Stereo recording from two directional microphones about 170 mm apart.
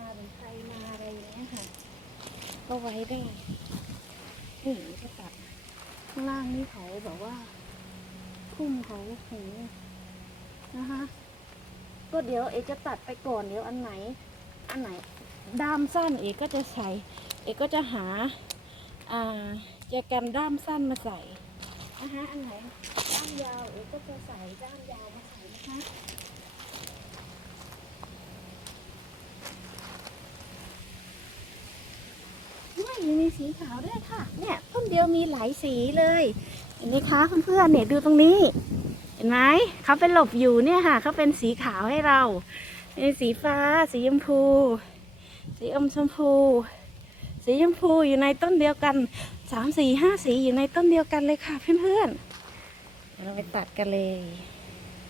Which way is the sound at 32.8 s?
20° right (ahead or behind).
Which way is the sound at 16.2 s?
40° right (ahead or behind).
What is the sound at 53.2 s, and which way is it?
A woman's voice, 35° right (ahead or behind).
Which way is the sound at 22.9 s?
35° right (ahead or behind).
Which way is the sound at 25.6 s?
40° right (ahead or behind).